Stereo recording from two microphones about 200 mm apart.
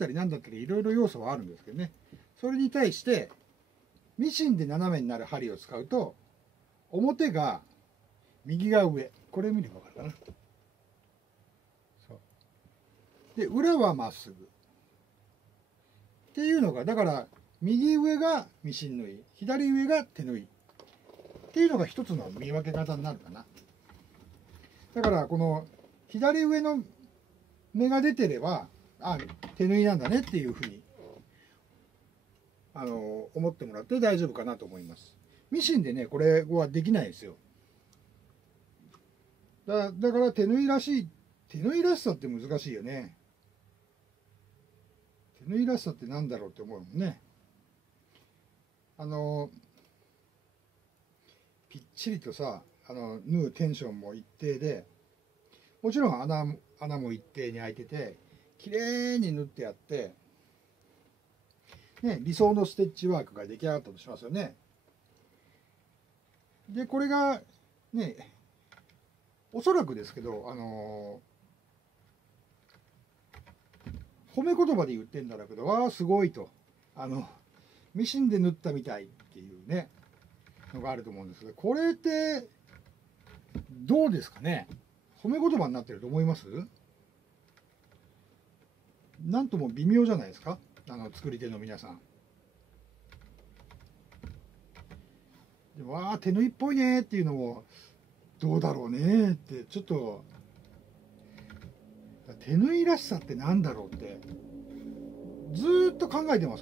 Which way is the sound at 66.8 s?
Centre (ahead or behind).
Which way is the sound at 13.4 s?
10° right (ahead or behind).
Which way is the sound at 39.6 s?
10° right (ahead or behind).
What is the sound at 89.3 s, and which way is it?
Speech, 5° right (ahead or behind).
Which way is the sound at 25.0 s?
10° right (ahead or behind).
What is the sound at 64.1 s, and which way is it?
Speech, 15° right (ahead or behind).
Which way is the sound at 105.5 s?
5° right (ahead or behind).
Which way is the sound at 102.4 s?
5° right (ahead or behind).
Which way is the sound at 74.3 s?
5° right (ahead or behind).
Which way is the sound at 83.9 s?
10° right (ahead or behind).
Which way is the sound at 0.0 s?
15° right (ahead or behind).